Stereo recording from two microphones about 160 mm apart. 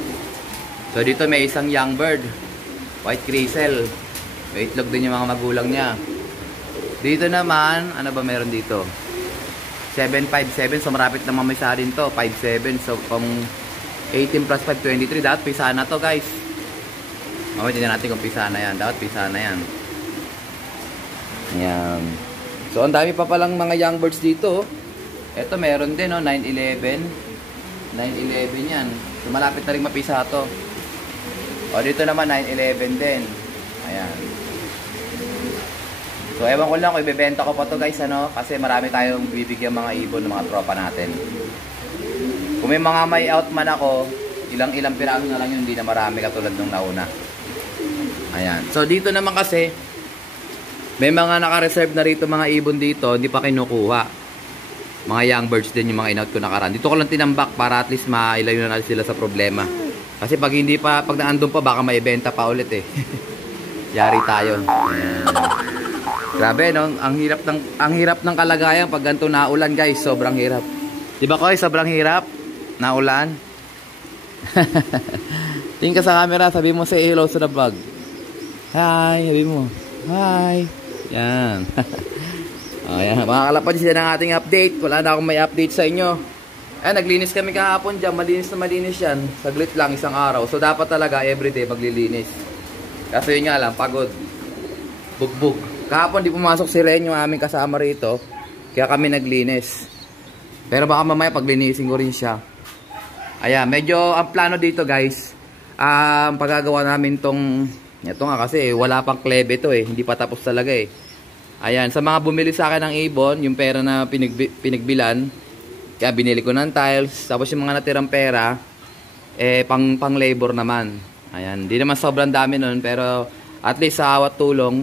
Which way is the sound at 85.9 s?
15° left (ahead or behind).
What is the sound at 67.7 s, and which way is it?
A man's voice, 15° left (ahead or behind).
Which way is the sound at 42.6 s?
15° left (ahead or behind).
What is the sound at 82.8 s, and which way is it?
Speech, 40° left (ahead or behind).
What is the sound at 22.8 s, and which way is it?
A man's voice, 10° right (ahead or behind).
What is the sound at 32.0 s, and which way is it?
Speech, 5° left (ahead or behind).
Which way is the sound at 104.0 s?
10° left (ahead or behind).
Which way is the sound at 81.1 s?
35° left (ahead or behind).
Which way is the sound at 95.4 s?
15° left (ahead or behind).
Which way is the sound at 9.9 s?
10° left (ahead or behind).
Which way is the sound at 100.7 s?
20° left (ahead or behind).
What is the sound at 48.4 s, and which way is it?
A man's voice, 20° left (ahead or behind).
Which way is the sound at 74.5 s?
25° left (ahead or behind).